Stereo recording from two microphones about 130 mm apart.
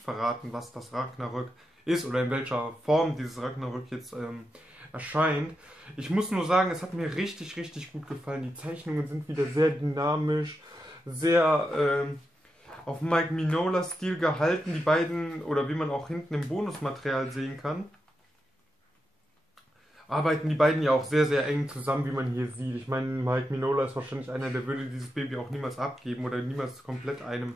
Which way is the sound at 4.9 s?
10° right (ahead or behind).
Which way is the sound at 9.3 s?
30° right (ahead or behind).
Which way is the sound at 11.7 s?
Centre (ahead or behind).